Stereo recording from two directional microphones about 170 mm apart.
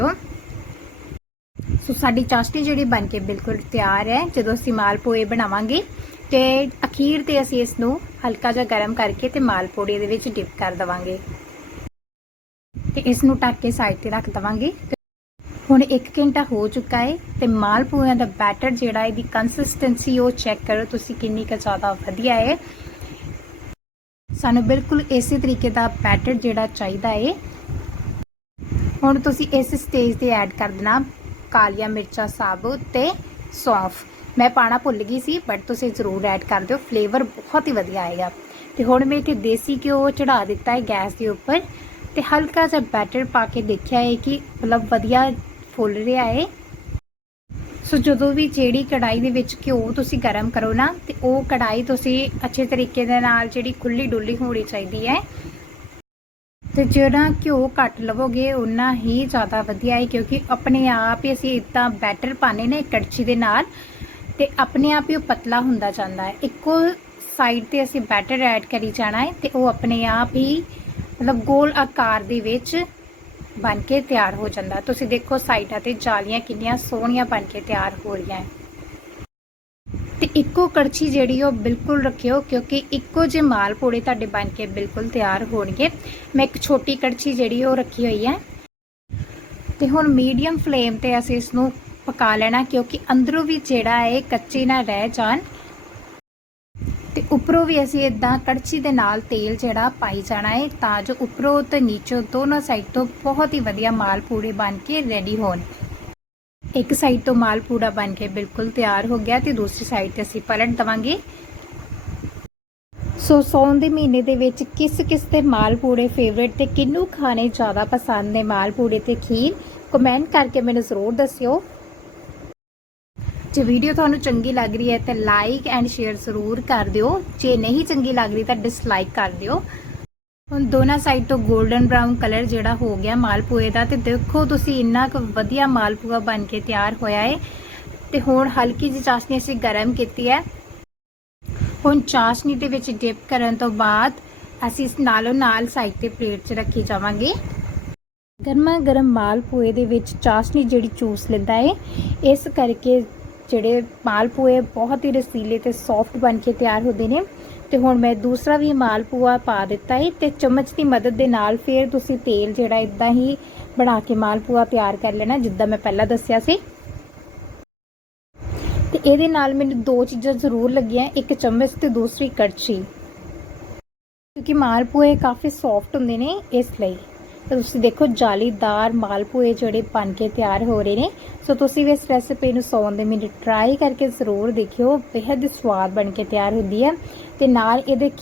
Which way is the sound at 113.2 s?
15° left (ahead or behind).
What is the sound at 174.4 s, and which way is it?
A woman's voice, 10° left (ahead or behind).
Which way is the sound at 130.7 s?
10° left (ahead or behind).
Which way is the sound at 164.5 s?
5° left (ahead or behind).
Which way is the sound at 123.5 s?
15° left (ahead or behind).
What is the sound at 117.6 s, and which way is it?
A woman's voice, 15° left (ahead or behind).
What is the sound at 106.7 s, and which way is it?
A woman's voice, 15° left (ahead or behind).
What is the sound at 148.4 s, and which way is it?
A woman's voice, 20° left (ahead or behind).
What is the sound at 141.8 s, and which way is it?
A woman's voice, 10° left (ahead or behind).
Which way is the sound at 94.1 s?
10° left (ahead or behind).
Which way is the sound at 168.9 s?
15° left (ahead or behind).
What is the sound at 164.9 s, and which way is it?
A woman's voice, 15° left (ahead or behind).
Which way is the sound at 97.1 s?
15° left (ahead or behind).